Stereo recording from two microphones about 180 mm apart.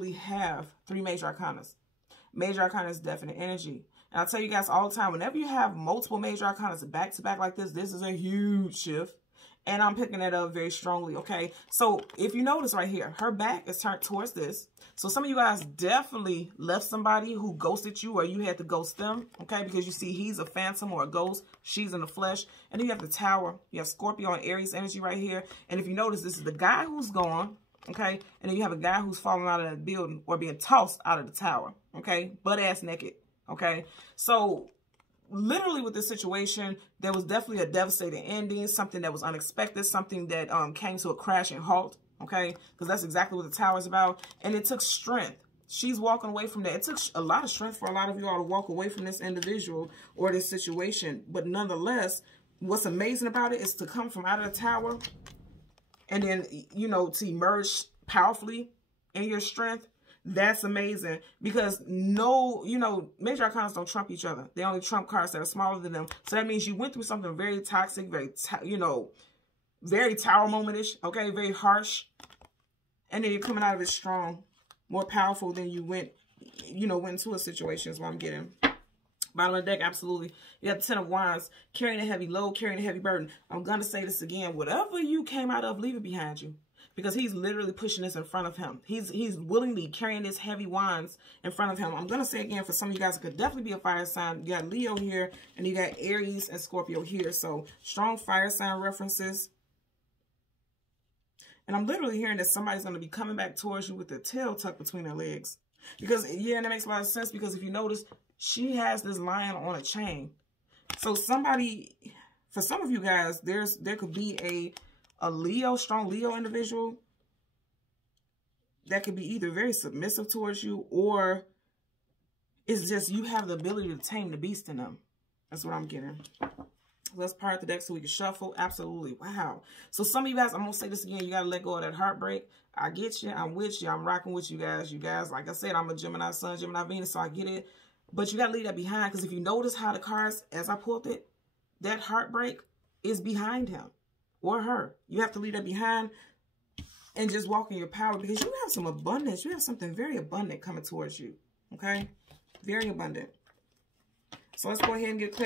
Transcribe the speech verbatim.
We have three major arcanas. Major arcana is definite energy. And I'll tell you guys all the time, whenever you have multiple major arcanas back to back like this, this is a huge shift. And I'm picking it up very strongly, okay? So if you notice right here, her back is turned towards this. So some of you guys definitely left somebody who ghosted you, or you had to ghost them, okay? Because you see he's a phantom or a ghost. She's in the flesh. And then you have the Tower. You have Scorpio and Aries energy right here. And if you notice, this is the guy who's gone, okay? And then you have a guy who's falling out of that building or being tossed out of the tower, okay? Butt-ass naked, okay? So literally with this situation, there was definitely a devastating ending, something that was unexpected, something that um, came to a crashing halt, okay? Because that's exactly what the Tower is about. And it took strength. She's walking away from that. It took a lot of strength for a lot of you all to walk away from this individual or this situation. But nonetheless, what's amazing about it is to come from out of the Tower and then, you know, to emerge powerfully in your strength. That's amazing, because no, you know, major arcanas don't trump each other. They only trump cards that are smaller than them. So that means you went through something very toxic, very, you know, very Tower moment-ish, okay, very harsh. And then you're coming out of it strong, more powerful than you went, you know, went into a situation is what I'm getting. Bottom of the deck, absolutely. You got the Ten of Wands, carrying a heavy load, carrying a heavy burden. I'm going to say this again. Whatever you came out of, leave it behind you. Because he's literally pushing this in front of him. He's he's willingly carrying this heavy wands in front of him. I'm going to say again, for some of you guys, it could definitely be a fire sign. You got Leo here, and you got Aries and Scorpio here. So, strong fire sign references. And I'm literally hearing that somebody's going to be coming back towards you with their tail tucked between their legs. Because, yeah, and that makes a lot of sense. Because if you notice, she has this lion on a chain. So, somebody, for some of you guys, there's there could be a... a Leo, strong Leo individual that could be either very submissive towards you, or it's just you have the ability to tame the beast in them. That's what I'm getting. Let's part the deck so we can shuffle. Absolutely. Wow. So some of you guys, I'm going to say this again, you got to let go of that heartbreak. I get you. I'm with you. I'm rocking with you guys. You guys, like I said, I'm a Gemini Sun, Gemini Venus, so I get it. But you got to leave that behind, because if you notice how the cards, as I pulled it, that heartbreak is behind him. Or her. You have to leave that behind and just walk in your power, because you have some abundance. You have something very abundant coming towards you. Okay? Very abundant. So let's go ahead and get clear.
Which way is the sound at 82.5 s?
10° left (ahead or behind).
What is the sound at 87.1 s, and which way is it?
Speech, 20° left (ahead or behind).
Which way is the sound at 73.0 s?
15° left (ahead or behind).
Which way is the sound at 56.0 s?
20° left (ahead or behind).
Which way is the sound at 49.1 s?
10° left (ahead or behind).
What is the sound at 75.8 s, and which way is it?
Speech, 10° left (ahead or behind).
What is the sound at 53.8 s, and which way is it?
Speech, 15° left (ahead or behind).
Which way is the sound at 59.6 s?
15° left (ahead or behind).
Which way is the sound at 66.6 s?
15° left (ahead or behind).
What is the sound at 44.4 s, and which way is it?
Speech, 25° left (ahead or behind).